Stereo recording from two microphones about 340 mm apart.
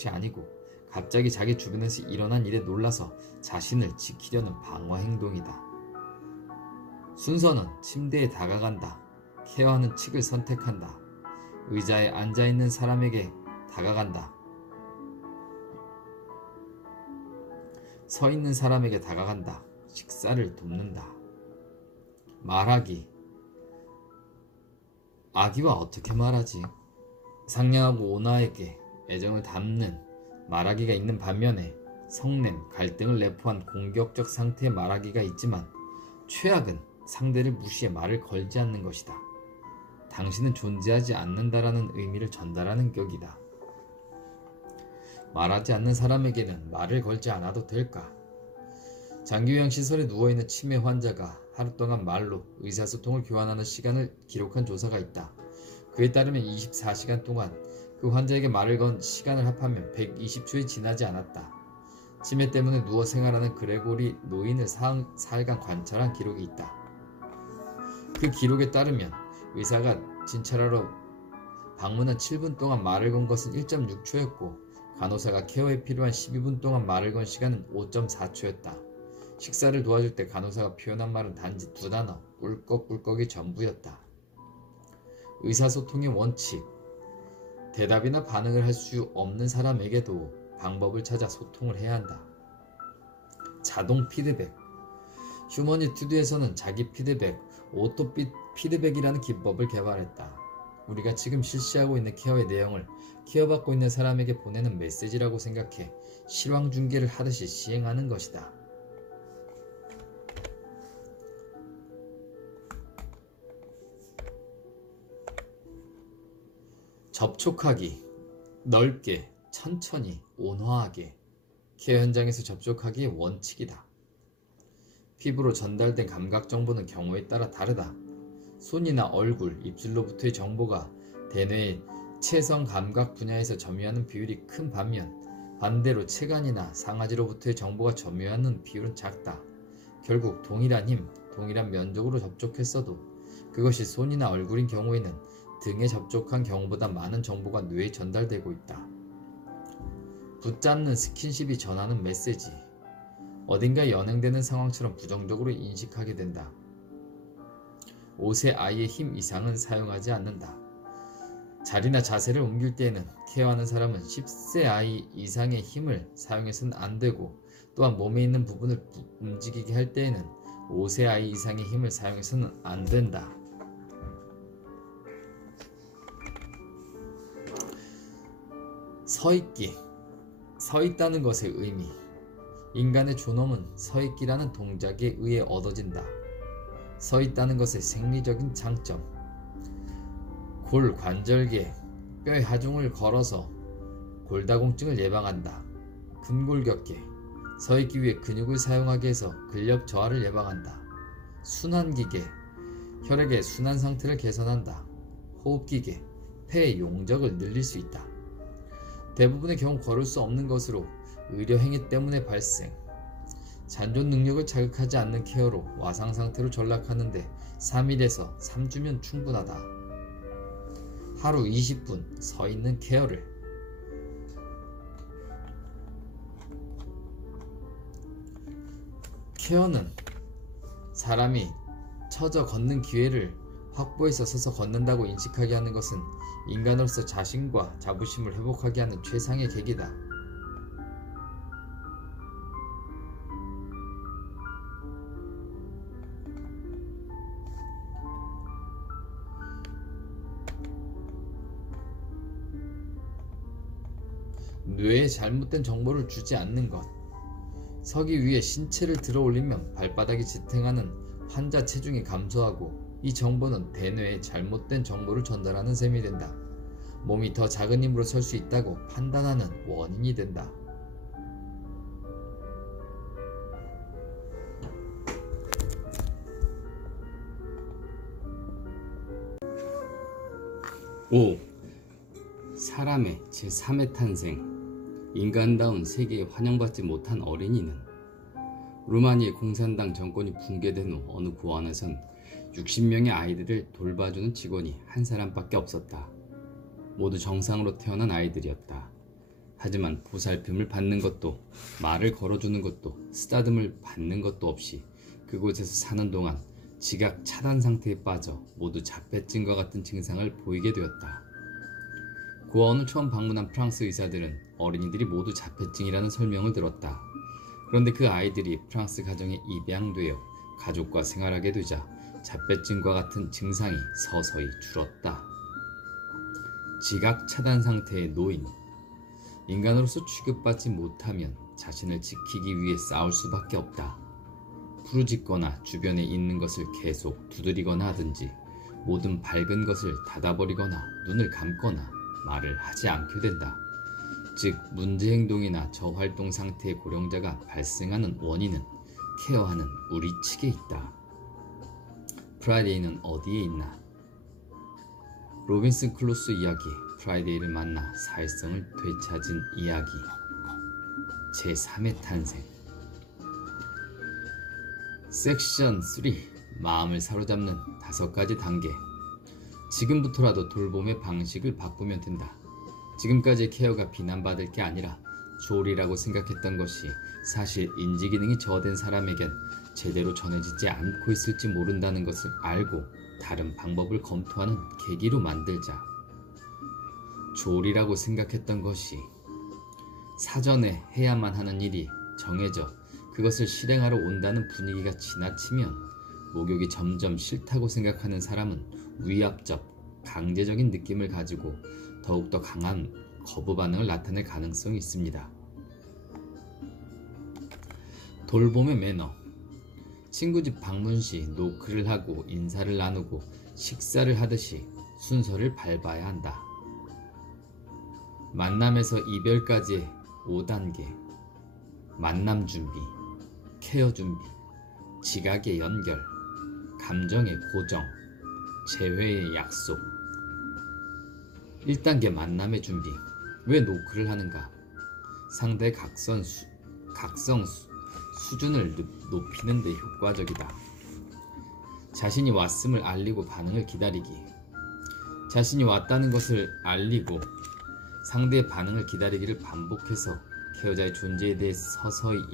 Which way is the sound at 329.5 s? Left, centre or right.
Right.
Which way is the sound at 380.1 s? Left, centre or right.
Right.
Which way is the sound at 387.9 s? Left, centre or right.
Right.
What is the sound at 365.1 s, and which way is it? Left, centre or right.
Speech, right.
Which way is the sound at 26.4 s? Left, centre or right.
Right.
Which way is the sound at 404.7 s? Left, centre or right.
Right.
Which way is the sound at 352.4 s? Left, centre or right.
Right.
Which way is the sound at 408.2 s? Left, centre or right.
Right.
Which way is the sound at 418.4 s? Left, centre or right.
Right.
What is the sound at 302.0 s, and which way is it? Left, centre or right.
Speech, right.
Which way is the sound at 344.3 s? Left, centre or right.
Right.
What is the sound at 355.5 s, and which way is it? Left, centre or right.
Speech, right.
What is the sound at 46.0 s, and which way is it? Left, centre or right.
Speech, right.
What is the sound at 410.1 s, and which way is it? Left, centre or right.
Speech, right.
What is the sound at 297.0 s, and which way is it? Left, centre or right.
Speech, right.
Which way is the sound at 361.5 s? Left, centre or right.
Right.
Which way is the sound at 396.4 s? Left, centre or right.
Right.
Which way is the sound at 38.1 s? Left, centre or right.
Right.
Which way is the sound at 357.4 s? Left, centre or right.
Right.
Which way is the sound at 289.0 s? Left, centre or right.
Right.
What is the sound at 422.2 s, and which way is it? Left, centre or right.
Speech, right.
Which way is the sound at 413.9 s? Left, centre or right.
Right.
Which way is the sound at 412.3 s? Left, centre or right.
Right.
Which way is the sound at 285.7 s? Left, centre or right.
Right.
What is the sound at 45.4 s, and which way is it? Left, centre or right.
Speech, right.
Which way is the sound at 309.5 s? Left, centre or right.
Right.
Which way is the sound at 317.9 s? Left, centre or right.
Right.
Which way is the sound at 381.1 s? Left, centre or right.
Right.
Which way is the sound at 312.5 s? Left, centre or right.
Right.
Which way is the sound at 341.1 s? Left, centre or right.
Right.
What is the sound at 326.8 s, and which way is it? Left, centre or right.
Speech, right.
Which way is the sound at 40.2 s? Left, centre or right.
Right.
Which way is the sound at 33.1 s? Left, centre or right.
Right.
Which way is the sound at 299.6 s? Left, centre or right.
Right.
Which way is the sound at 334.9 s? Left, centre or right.
Right.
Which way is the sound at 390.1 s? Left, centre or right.
Right.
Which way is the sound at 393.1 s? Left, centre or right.
Right.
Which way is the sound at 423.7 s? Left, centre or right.
Right.